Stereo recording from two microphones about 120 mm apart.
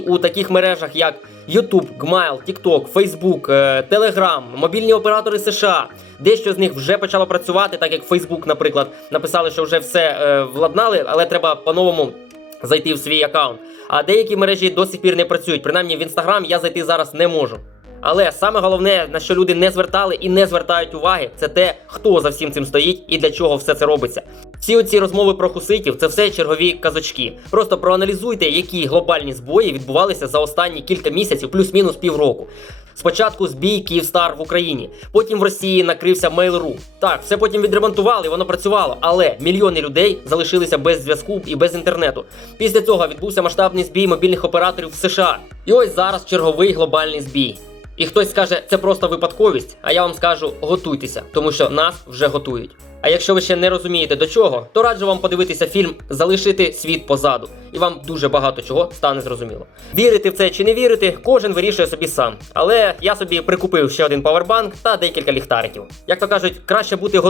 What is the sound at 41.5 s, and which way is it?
Speech, 30° right (ahead or behind).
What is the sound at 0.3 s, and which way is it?
A man's voice, 25° right (ahead or behind).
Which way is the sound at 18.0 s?
25° right (ahead or behind).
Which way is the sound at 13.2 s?
25° right (ahead or behind).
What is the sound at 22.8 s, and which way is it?
A man's voice, 70° left (ahead or behind).